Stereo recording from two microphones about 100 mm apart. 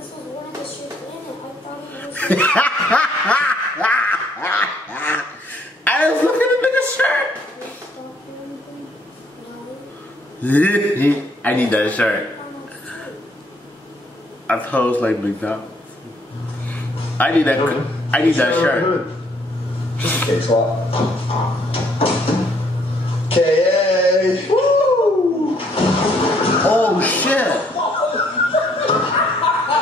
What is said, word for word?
This was one of the shirts in it. I thought it was. I was looking at the nigga's shirt. No. I need that shirt. I thought it was like McDonald's. I need that. Okay. I need that shirt. Just in case, what? K A. Woo! Oh shit!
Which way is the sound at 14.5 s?
15° left (ahead or behind).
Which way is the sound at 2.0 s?
15° left (ahead or behind).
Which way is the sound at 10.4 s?
15° left (ahead or behind).